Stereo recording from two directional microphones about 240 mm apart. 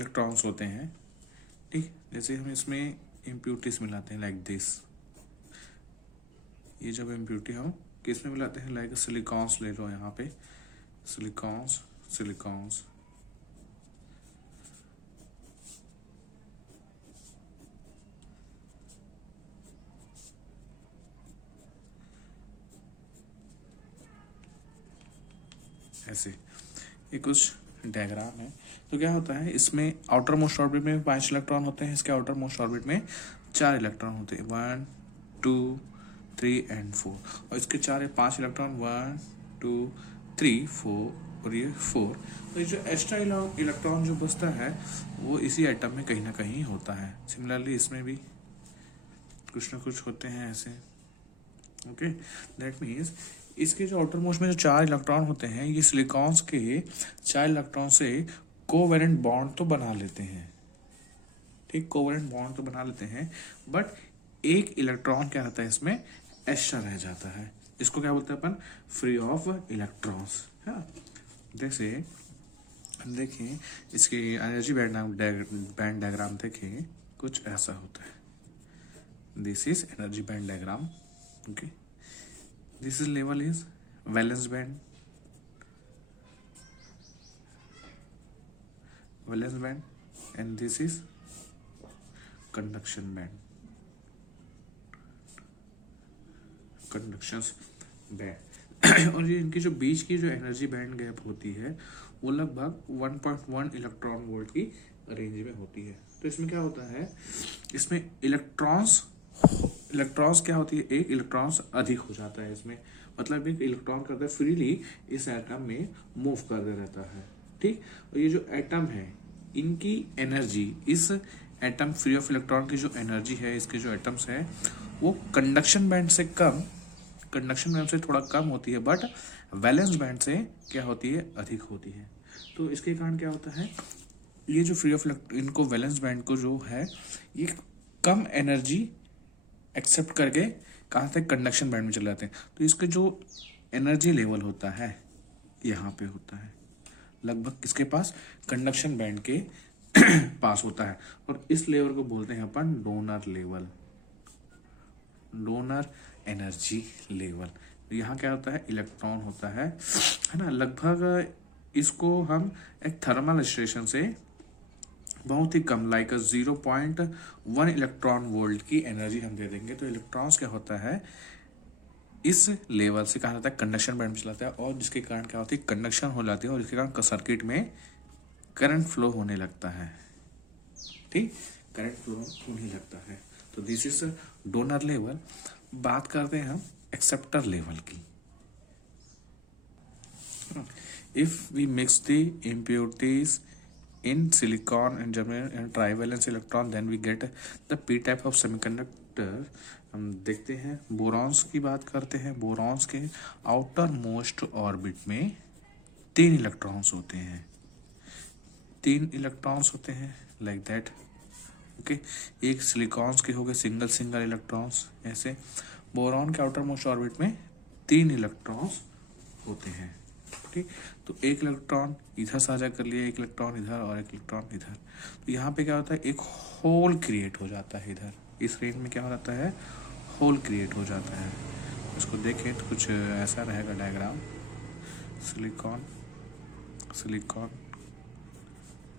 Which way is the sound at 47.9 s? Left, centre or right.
Left.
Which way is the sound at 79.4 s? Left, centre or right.
Left.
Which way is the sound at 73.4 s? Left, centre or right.
Left.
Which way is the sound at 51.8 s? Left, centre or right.
Left.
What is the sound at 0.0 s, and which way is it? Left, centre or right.
Speech, left.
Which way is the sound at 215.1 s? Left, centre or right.
Left.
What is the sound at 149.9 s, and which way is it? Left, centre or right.
Speech, left.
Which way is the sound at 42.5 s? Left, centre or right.
Left.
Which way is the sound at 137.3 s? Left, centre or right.
Left.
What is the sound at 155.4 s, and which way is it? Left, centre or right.
Speech, left.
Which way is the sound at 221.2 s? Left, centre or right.
Left.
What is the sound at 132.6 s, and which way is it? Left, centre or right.
Speech, left.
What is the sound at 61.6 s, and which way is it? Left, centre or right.
Speech, left.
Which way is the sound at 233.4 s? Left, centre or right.
Left.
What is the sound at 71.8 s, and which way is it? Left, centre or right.
Speech, left.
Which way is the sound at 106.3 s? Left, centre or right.
Left.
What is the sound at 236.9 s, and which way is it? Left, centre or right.
Speech, left.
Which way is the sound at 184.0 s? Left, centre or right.
Left.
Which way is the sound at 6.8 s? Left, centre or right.
Left.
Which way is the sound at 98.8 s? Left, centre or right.
Left.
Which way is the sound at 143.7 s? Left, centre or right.
Left.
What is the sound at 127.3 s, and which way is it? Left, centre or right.
Speech, left.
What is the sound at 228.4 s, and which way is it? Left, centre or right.
Speech, left.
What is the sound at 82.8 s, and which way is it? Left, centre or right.
Speech, left.